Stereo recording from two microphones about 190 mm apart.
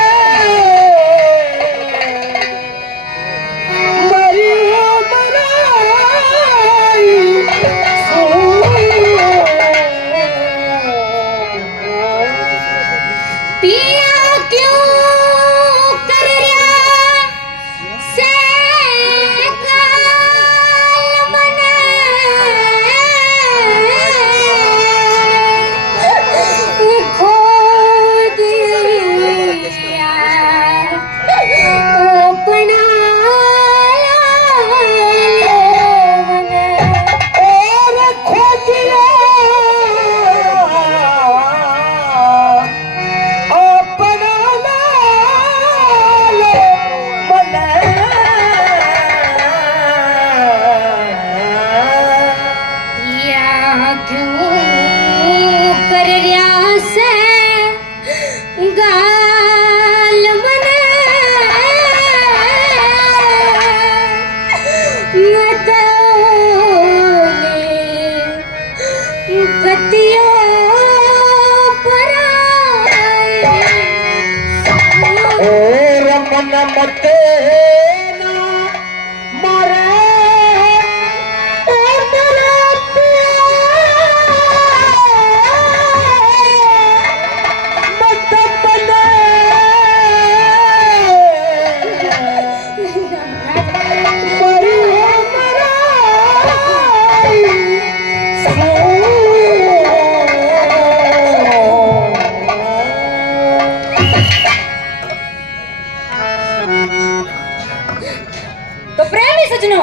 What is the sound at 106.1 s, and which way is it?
Music, 60° right (ahead or behind).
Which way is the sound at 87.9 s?
65° right (ahead or behind).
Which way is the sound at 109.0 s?
60° right (ahead or behind).